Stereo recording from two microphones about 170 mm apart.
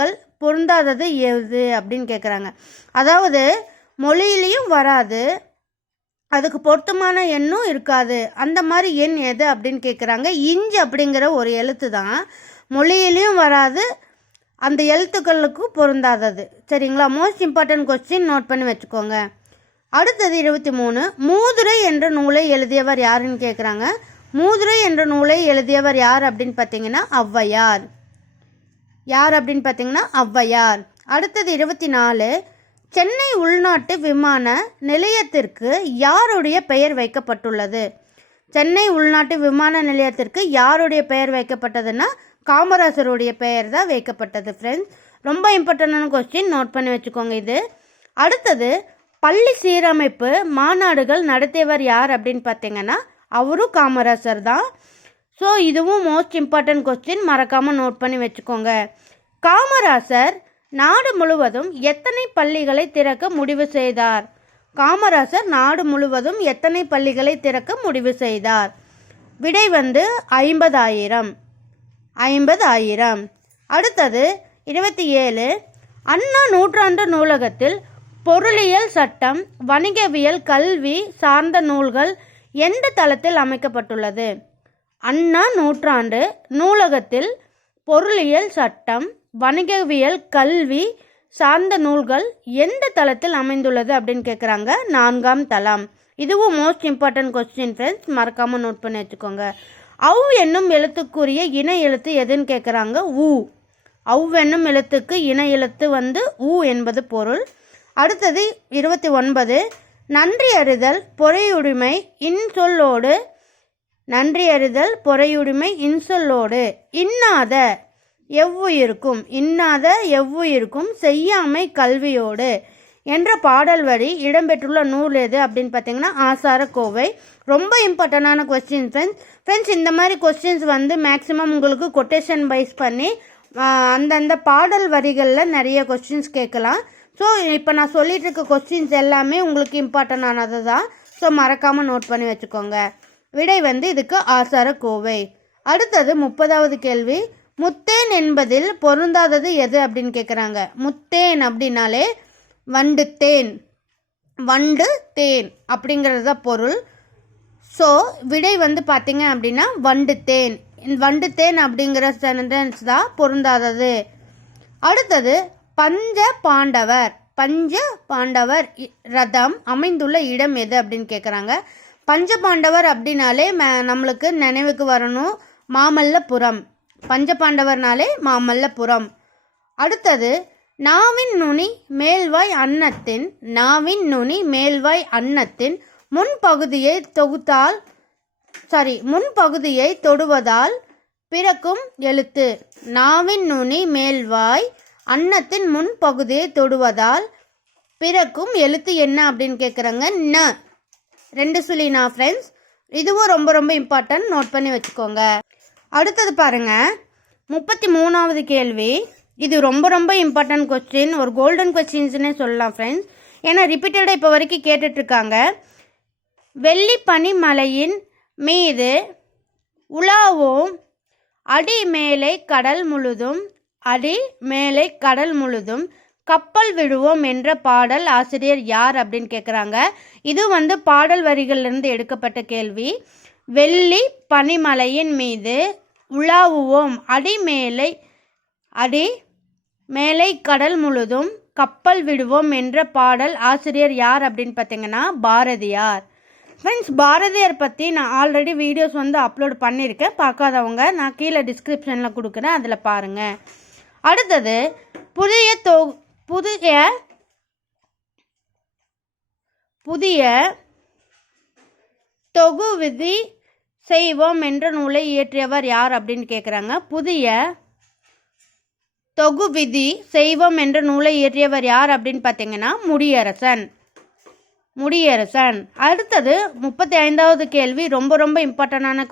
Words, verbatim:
பொருந்தாதது எது அப்படின்னு கேட்குறாங்க. அதாவது மொழியிலையும் வராது, அதுக்கு பொருத்தமான எண்ணும் இருக்காது, அந்த மாதிரி எண் எது அப்படின்னு கேட்குறாங்க. இஞ்ச் அப்படிங்கிற ஒரு எழுத்து தான் மொழியிலையும் வராது, அந்த எழுத்துக்களுக்கு பொருந்தாதது. சரிங்களா? மோஸ்ட் இம்பார்ட்டன்ட் கொஸ்டின், நோட் பண்ணி வச்சுக்கோங்க. அடுத்தது இருபத்தி மூணு, மூதுரை என்ற நூலை எழுதியவர் யாருன்னு கேட்குறாங்க. மூதுரை என்ற நூலை எழுதியவர் யார் அப்படின்னு பார்த்தீங்கன்னா ஔவையார். யார் அப்படின்னு பார்த்தீங்கன்னா ஔவையார். அடுத்தது இருபத்தி நாலு, சென்னை உள்நாட்டு விமான நிலையத்திற்கு யாருடைய பெயர் வைக்கப்பட்டுள்ளது? சென்னை உள்நாட்டு விமான நிலையத்திற்கு யாருடைய பெயர் வைக்கப்பட்டதுன்னா காமராசருடைய பெயர் தான் வைக்கப்பட்டது. ஃப்ரெண்ட்ஸ், ரொம்ப இம்பார்ட்டண்டான கொஸ்டின், நோட் பண்ணி வச்சுக்கோங்க இது. அடுத்தது பள்ளி சீரமைப்பு மாநாடுகள் நடத்தியவர் யார் அப்படின்னு பார்த்தீங்கன்னா அவரும் காமராசர் தான். ஸோ இதுவும் மோஸ்ட் இம்பார்ட்டன்ட் கொஸ்டின், மறக்காமல் நோட் பண்ணி வச்சுக்கோங்க. காமராசர் நாடு முழுவதும் எத்தனை பள்ளிகளை திறக்க முடிவு செய்தார்? காமராசர் நாடு முழுவதும் எத்தனை பள்ளிகளை திறக்க முடிவு செய்தார்? விடை வந்து ஐம்பதாயிரம். ஐம்பதாயிரம். அடுத்தது இருபத்தி ஏழு, அண்ணா நூற்றாண்டு நூலகத்தில் பொருளியல், சட்டம், வணிகவியல், கல்வி சார்ந்த நூல்கள் எந்த தளத்தில் அமைக்கப்பட்டுள்ளது? அண்ணா நூற்றாண்டு நூலகத்தில் பொருளியல், சட்டம், வணிகவியல், கல்வி சார்ந்த நூல்கள் எந்த தளத்தில் அமைந்துள்ளது அப்படின்னு கேட்குறாங்க. நான்காம் தளம். இதுவும் மோஸ்ட் இம்பார்ட்டன்ட் கொஸ்டின் ஃப்ரெண்ட்ஸ், மறக்காமல் நோட் பண்ணி வச்சுக்கோங்க. அவ் என்னும் எழுத்துக்குரிய இணை எழுத்து எதுன்னு கேட்குறாங்க. ஊ. அவ் என்னும் எழுத்துக்கு இணை எழுத்து வந்து ஊ என்பது பொருள். அடுத்தது இருபத்தி ஒன்பது, நன்றி அறிதல் பொறையுடைமை இன்சொல்லோடு, நன்றி அறிதல் பொறையுடைமை இன்சொல்லோடு இன்னாத எவ்வுயிருக்கும், இன்னாத எவ்வுயிருக்கும் செய்யாமை கல்வியோடு என்ற பாடல் வரி இடம்பெற்றுள்ள நூல் எது அப்படின்னு பார்த்தீங்கன்னா ஆசாரக்கோவை. ரொம்ப இம்பார்ட்டண்டான கொஸ்டின் ஃப்ரெண்ட்ஸ். ஃப்ரெண்ட்ஸ், இந்த மாதிரி கொஸ்டின்ஸ் வந்து மேக்ஸிமம் உங்களுக்கு கொட்டேஷன் வைஸ் பண்ணி அந்தந்த பாடல் வரிகளில் நிறைய கொஸ்டின்ஸ் கேட்கலாம். ஸோ இப்போ நான் சொல்லிட்டு இருக்க கொஸ்டின்ஸ் எல்லாமே உங்களுக்கு இம்பார்ட்டண்டானது தான். ஸோ மறக்காமல் நோட் பண்ணி வச்சுக்கோங்க. விடை வந்து இதுக்கு ஆசாரக்கோவை. அடுத்தது முப்பதாவது கேள்வி, முத்தேன் என்பதில் பொருந்தாதது எது அப்படின்னு கேட்குறாங்க. முத்தேன் அப்படின்னாலே வண்டு தேன், வண்டு தேன் அப்படிங்கிறது தான் பொருள். ஸோ விடை வந்து பார்த்தீங்க அப்படின்னா வண்டு தேன். வண்டு தேன் அப்படிங்கிற சென்டென்ஸ் தான் பொருந்தாதது. அடுத்தது பஞ்ச பாண்டவர், பஞ்ச பாண்டவர் ரதம் அமைந்துள்ள இடம் எது அப்படின்னு கேட்குறாங்க. பஞ்ச பாண்டவர் அப்படின்னாலே நம்மளுக்கு நினைவுக்கு வரணும் மாமல்லபுரம். பஞ்ச பாண்டவர்னாலே மாமல்லபுரம். அடுத்தது நாவின் நுனி மேல்வாய் அன்னத்தின், நாவின் நுனி மேல்வாய் அன்னத்தின் முன்பகுதியை தொகுத்தால் சாரி முன்பகுதியை தொடுவதால் பிறக்கும் எழுத்து. நாவின் நுனி மேல்வாய் அன்னத்தின் முன்பகுதியை தொடுவதால் பிறக்கும் எழுத்து என்ன அப்படின்னு கேட்குறாங்க. ந. ரெண்டு சொல்லினா ஃப்ரெண்ட்ஸ், இதுவும் ரொம்ப ரொம்ப இம்பார்ட்டன்ட், நோட் பண்ணி வச்சுக்கோங்க. அடுத்தது பாருங்க, முப்பத்தி மூணாவது கேள்வி. இது ரொம்ப ரொம்ப இம்பார்ட்டன்ட் கொஸ்டின், ஒரு கோல்டன் கொஸ்டின்ஸ்னே சொல்லலாம் ஃப்ரெண்ட்ஸ். ஏன்னா ரிப்பீட்டடாக இப்போ வரைக்கும் கேட்டுட்ருக்காங்க. வெள்ளி பனிமலையின் மீது உலாவோம் அடி மேலே கடல் முழுதும், அடி மேலே கடல் முழுதும் கப்பல் விடுவோம் என்ற பாடல் ஆசிரியர் யார் அப்படின்னு கேட்குறாங்க. இது வந்து பாடல் வரிகளிலிருந்து எடுக்கப்பட்ட கேள்வி. வெள்ளி பனிமலையின் மீது உலாவுவோம் அடி மேலே அடி மேலே கடல் முழுதும் கப்பல் விடுவோம் என்ற பாடல் ஆசிரியர் யார் அப்படின்னு பார்த்தீங்கன்னா பாரதியார். ஃப்ரெண்ட்ஸ், பாரதியார் பற்றி நான் ஆல்ரெடி வீடியோஸ் வந்து அப்லோட் பண்ணியிருக்கேன். பார்க்காதவங்க நான் கீழே டிஸ்கிரிப்ஷனில் கொடுக்குறேன், அதில் பாருங்கள். அடுத்தது புதிய தொ புதிய புதிய தொகுவிதி செய்வோம் என்ற நூலை இயற்றியவர் யார் அப்படின்னு கேட்குறாங்க. புதிய தொகுவிதி செய்வோம் என்ற நூலை இயற்றியவர் யார் அப்படின்னு பார்த்தீங்கன்னா முடியரசன். முடியரசன். அடுத்தது முப்பத்தி ஐந்தாவது கேள்வி, ரொம்ப ரொம்ப இம்பார்ட்டண்டான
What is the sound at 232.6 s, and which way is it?
A woman's voice, 10° left (ahead or behind).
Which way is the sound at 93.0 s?
10° left (ahead or behind).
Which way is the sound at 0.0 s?
15° left (ahead or behind).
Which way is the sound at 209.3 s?
10° left (ahead or behind).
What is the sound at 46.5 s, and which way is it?
A woman's voice, 5° left (ahead or behind).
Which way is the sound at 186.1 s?
15° left (ahead or behind).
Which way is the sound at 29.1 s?
20° left (ahead or behind).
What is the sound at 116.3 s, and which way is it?
A child's voice, 10° left (ahead or behind).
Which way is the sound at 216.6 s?
10° left (ahead or behind).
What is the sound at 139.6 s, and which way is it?
A woman's voice, 20° left (ahead or behind).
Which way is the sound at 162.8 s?
20° left (ahead or behind).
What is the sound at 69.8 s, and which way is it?
A woman's voice, 10° left (ahead or behind).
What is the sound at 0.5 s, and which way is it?
A woman's voice, 10° left (ahead or behind).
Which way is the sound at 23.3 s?
15° left (ahead or behind).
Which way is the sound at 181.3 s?
10° left (ahead or behind).